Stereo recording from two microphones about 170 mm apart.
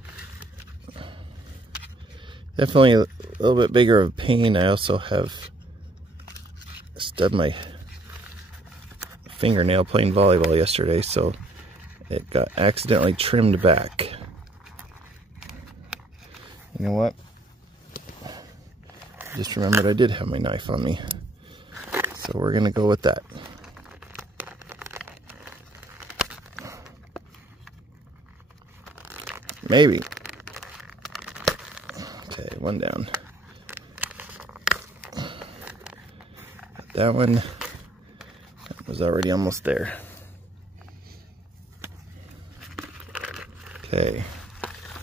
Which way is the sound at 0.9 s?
30° right (ahead or behind).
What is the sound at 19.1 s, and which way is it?
Speech, 15° right (ahead or behind).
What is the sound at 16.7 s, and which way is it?
Speech, centre (ahead or behind).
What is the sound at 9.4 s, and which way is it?
Speech, 35° right (ahead or behind).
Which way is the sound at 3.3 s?
25° right (ahead or behind).